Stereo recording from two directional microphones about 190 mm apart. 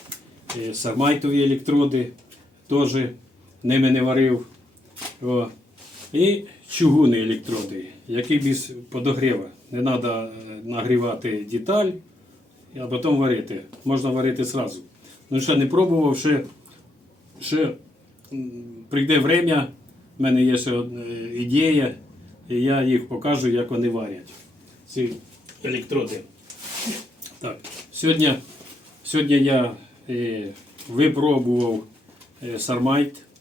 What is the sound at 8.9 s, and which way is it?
Speech, 35° right (ahead or behind).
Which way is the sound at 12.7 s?
30° right (ahead or behind).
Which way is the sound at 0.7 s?
35° right (ahead or behind).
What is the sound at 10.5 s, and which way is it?
Speech, 35° right (ahead or behind).